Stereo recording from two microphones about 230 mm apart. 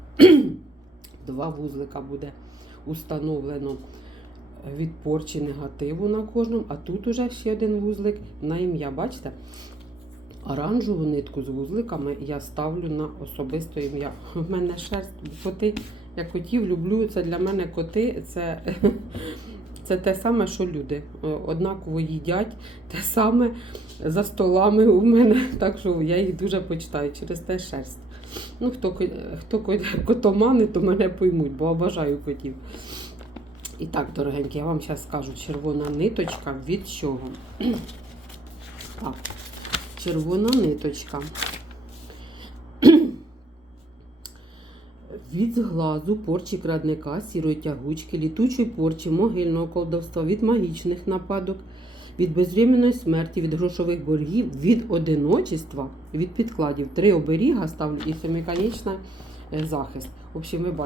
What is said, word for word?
Два вузлика буде установлено від порчі негативу на кожному, а тут уже ще один вузлик на ім'я. Бачите? Оранжеву нитку з вузликами я ставлю на особисте ім'я. У мене шерсть, коти, я котів люблю, це для мене коти, це, це те саме, що люди. Однаково їдять, те саме за столами у мене, так що я їх дуже почитаю через те шерсть. Ну, хто, хто котомани, то мене поймуть, бо обожаю котів. І так, дорогенькі, я вам зараз скажу, червона ниточка від чого? Так, червона ниточка від зглазу, порчі крадника, сірої тягучки, літучої порчі, могильного колдовства, від магічних нападок, від безвременної смерті, від грошових боргів, від одиночества, від підкладів. Три оберіга ставлю і семиконечний захист. В общем, ви бачите.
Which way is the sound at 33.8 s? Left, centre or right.
Right.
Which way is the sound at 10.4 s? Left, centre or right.
Centre.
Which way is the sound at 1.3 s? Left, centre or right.
Centre.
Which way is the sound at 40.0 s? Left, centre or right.
Centre.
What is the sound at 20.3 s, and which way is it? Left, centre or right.
Speech, right.